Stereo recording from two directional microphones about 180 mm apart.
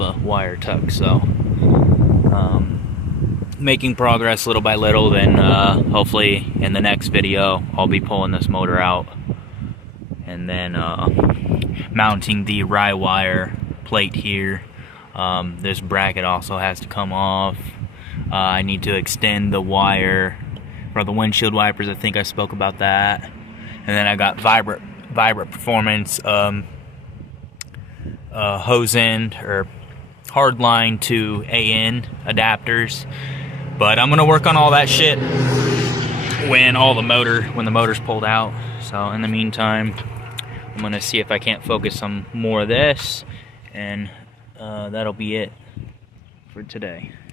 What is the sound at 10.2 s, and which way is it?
Speech, 10° right (ahead or behind).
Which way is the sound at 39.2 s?
5° right (ahead or behind).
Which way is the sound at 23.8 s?
10° left (ahead or behind).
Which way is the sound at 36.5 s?
Centre (ahead or behind).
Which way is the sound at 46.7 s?
10° left (ahead or behind).